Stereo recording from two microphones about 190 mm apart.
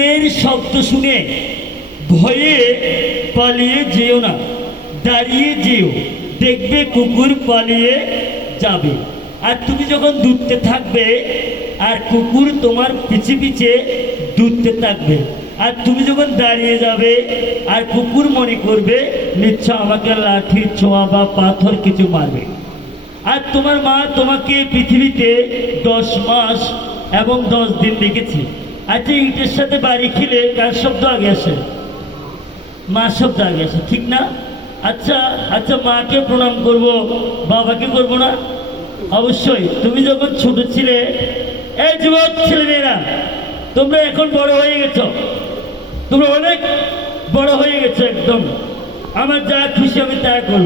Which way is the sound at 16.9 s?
60° left (ahead or behind).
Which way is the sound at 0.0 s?
70° left (ahead or behind).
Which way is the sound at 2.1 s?
65° left (ahead or behind).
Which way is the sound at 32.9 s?
75° left (ahead or behind).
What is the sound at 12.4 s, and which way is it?
A man's voice, 65° left (ahead or behind).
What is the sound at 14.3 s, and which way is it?
Chant, 60° left (ahead or behind).